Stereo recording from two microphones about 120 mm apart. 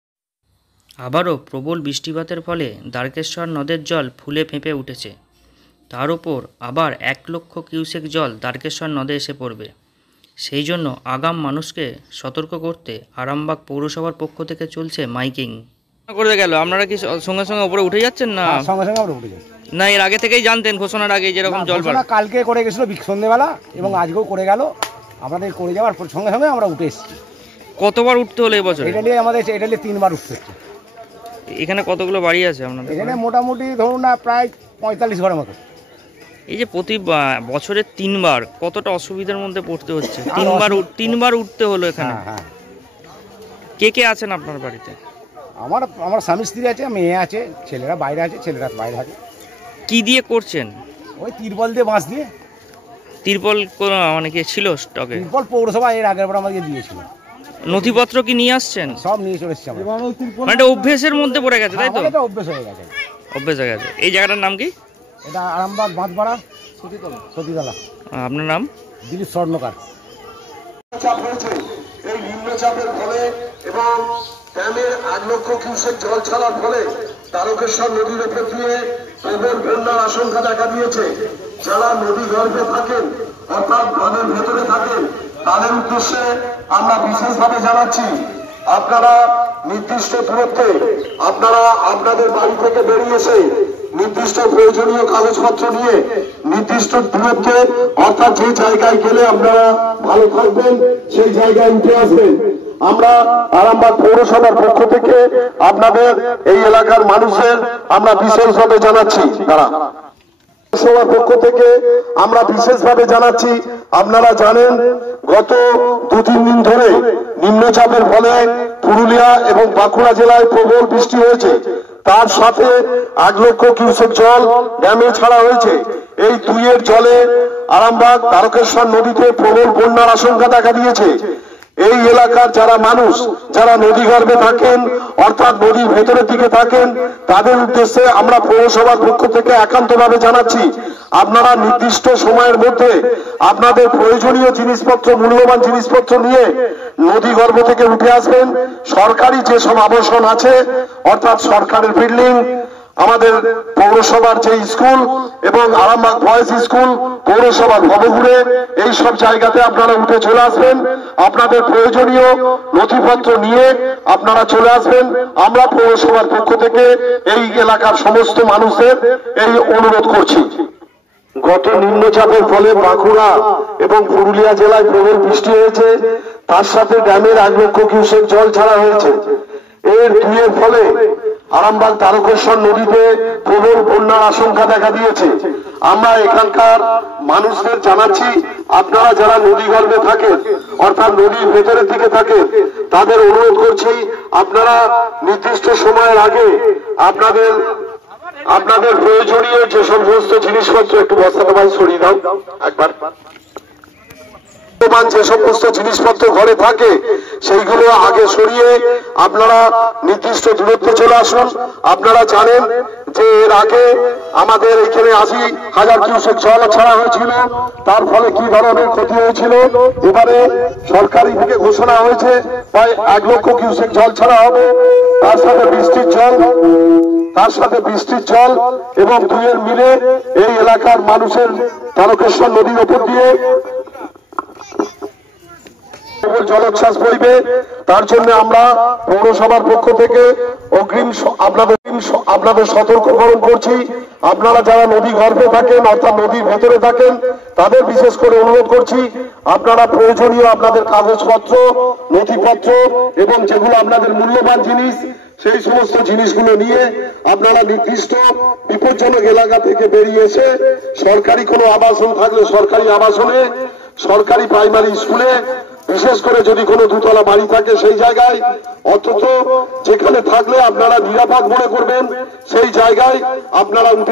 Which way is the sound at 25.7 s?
10° right (ahead or behind).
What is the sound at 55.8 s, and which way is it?
Speech, 10° right (ahead or behind).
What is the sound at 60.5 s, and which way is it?
Speech, 10° left (ahead or behind).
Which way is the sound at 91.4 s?
10° right (ahead or behind).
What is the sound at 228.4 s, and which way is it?
A man's voice, 10° left (ahead or behind).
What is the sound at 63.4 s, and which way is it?
Speech, 10° left (ahead or behind).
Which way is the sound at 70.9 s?
10° right (ahead or behind).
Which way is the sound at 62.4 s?
15° right (ahead or behind).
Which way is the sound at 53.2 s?
10° left (ahead or behind).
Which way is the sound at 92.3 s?
35° right (ahead or behind).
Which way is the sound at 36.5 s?
Centre (ahead or behind).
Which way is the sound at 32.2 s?
5° left (ahead or behind).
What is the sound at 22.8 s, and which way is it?
Speech, 5° right (ahead or behind).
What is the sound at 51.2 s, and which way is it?
Speech, 20° right (ahead or behind).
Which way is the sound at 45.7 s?
10° right (ahead or behind).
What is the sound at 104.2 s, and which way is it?
A man's voice, 10° right (ahead or behind).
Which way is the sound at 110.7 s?
30° left (ahead or behind).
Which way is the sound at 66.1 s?
40° right (ahead or behind).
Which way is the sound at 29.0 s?
5° right (ahead or behind).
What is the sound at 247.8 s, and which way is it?
A man's voice, centre (ahead or behind).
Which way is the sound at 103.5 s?
25° right (ahead or behind).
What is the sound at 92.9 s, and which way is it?
Speech, 15° right (ahead or behind).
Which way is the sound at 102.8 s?
40° right (ahead or behind).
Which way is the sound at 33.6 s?
15° right (ahead or behind).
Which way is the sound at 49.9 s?
10° left (ahead or behind).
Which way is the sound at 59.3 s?
10° right (ahead or behind).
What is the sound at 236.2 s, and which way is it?
A man's voice, 5° right (ahead or behind).